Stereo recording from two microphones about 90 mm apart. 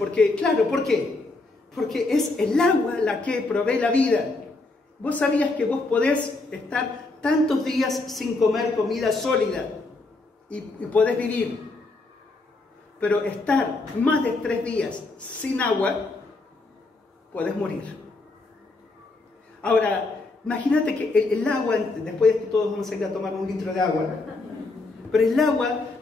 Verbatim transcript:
Porque, claro, ¿por qué? Porque es el agua la que provee la vida. ¿Vos sabías que vos podés estar tantos días sin comer comida sólida y, y podés vivir? Pero estar más de tres días sin agua, podés morir. Ahora, imagínate que el, el agua, después de esto todos vamos a ir a tomar un litro de agua, pero el agua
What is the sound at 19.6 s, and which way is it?
A woman's voice, 15° left (ahead or behind).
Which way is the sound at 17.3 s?
15° left (ahead or behind).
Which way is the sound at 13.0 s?
15° left (ahead or behind).